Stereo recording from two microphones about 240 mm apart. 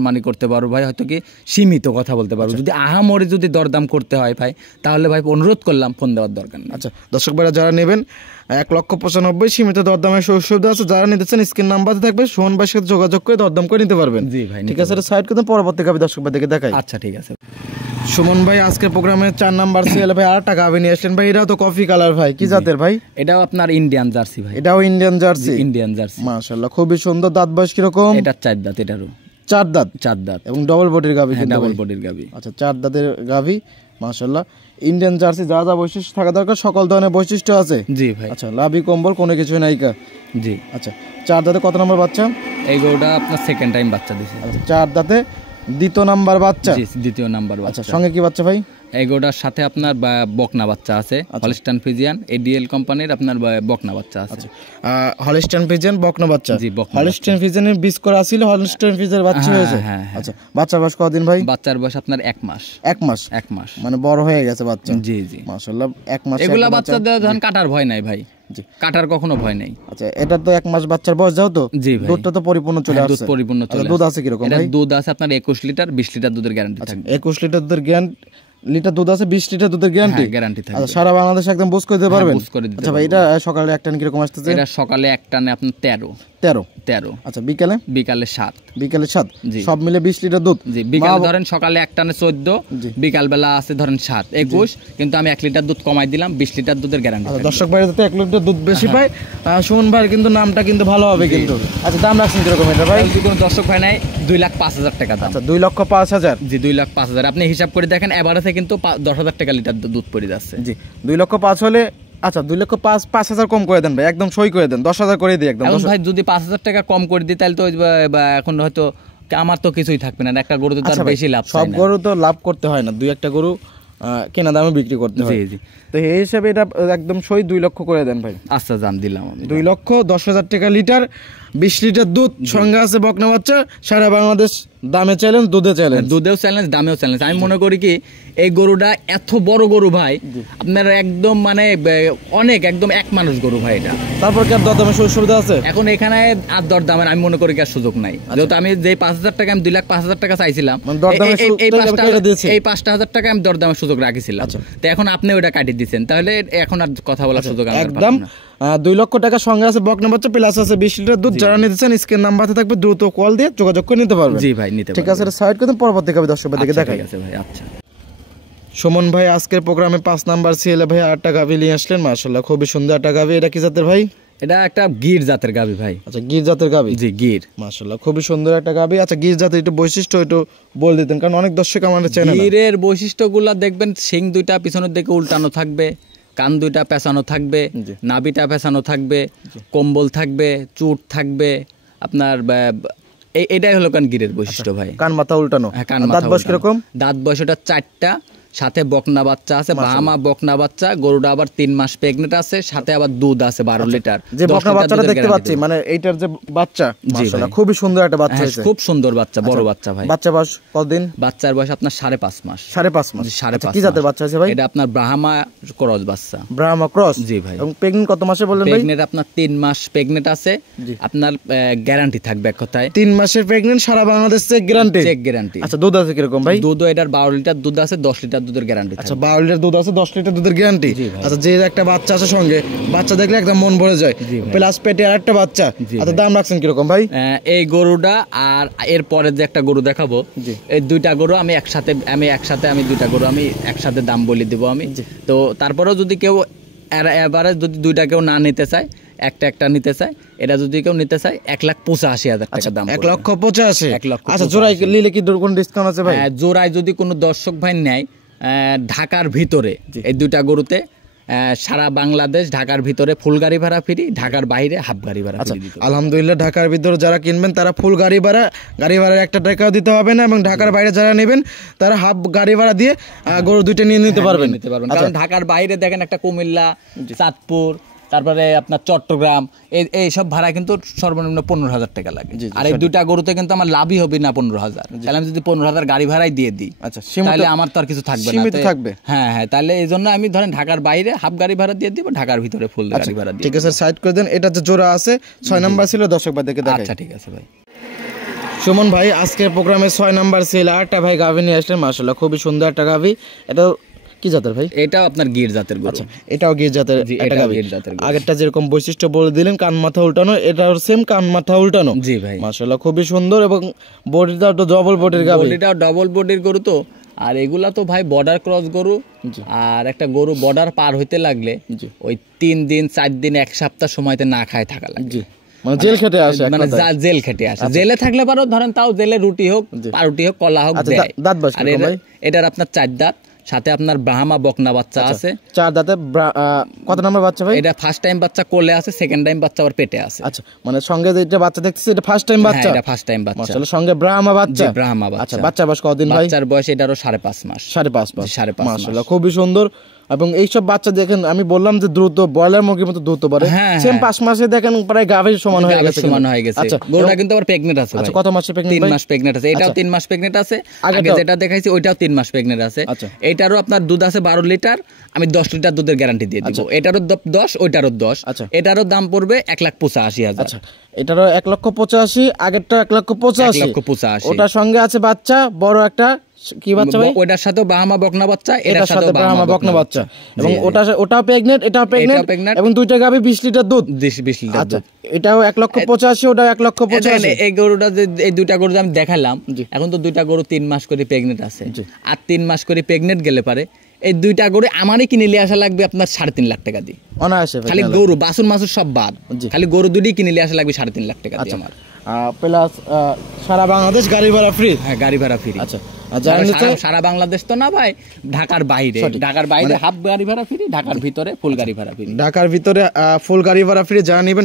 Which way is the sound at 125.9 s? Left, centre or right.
Centre.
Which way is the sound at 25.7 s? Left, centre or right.
Right.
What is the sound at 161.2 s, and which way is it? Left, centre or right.
Speech, right.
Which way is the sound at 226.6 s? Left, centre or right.
Right.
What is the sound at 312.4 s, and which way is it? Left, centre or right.
Speech, right.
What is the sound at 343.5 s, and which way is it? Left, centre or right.
Speech, centre.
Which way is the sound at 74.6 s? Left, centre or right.
Right.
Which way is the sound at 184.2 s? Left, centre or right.
Right.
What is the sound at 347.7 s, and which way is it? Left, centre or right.
A man's voice, right.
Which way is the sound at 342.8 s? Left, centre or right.
Right.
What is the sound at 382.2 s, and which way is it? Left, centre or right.
A man's voice, right.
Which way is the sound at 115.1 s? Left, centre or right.
Centre.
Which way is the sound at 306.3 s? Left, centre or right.
Right.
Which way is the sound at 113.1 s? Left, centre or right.
Centre.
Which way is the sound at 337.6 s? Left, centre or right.
Right.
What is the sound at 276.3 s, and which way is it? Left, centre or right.
A man's voice, right.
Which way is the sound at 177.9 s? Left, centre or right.
Right.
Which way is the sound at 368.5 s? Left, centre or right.
Right.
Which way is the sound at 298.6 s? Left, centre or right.
Right.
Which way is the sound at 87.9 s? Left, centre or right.
Right.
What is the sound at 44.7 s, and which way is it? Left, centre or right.
Speech, centre.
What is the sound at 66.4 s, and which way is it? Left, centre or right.
Speech, right.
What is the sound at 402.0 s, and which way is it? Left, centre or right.
Speech, centre.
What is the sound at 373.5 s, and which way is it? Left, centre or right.
A man's voice, right.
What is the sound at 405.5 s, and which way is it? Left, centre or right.
Speech, right.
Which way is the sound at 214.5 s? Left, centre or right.
Right.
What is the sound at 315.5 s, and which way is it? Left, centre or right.
A man's voice, right.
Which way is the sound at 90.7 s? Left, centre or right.
Right.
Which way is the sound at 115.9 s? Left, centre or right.
Right.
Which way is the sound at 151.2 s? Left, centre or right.
Right.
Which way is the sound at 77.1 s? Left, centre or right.
Right.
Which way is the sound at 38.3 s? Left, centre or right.
Right.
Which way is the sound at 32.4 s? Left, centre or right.
Centre.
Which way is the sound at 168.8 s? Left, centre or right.
Right.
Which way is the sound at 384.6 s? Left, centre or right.
Centre.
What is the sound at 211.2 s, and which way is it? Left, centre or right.
Speech, right.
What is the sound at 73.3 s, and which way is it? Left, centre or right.
Speech, right.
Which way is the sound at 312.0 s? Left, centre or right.
Right.